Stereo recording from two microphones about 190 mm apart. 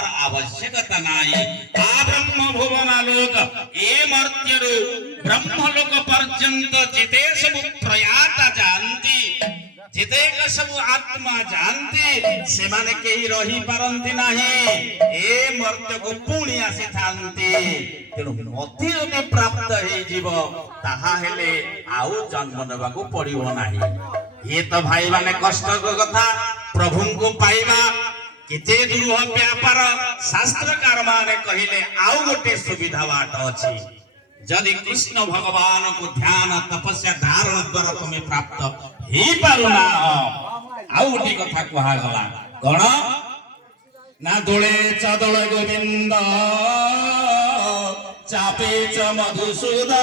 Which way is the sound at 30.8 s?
20° left (ahead or behind).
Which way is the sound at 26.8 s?
70° right (ahead or behind).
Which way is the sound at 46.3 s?
30° right (ahead or behind).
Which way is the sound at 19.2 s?
10° left (ahead or behind).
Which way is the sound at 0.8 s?
60° right (ahead or behind).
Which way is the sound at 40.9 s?
30° right (ahead or behind).